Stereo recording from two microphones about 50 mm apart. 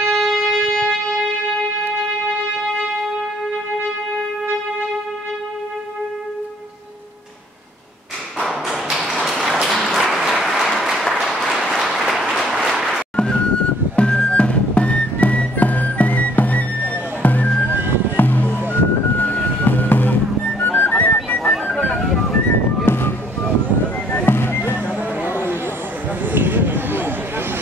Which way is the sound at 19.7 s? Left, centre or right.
Left.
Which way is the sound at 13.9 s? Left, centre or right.
Left.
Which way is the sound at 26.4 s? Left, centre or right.
Right.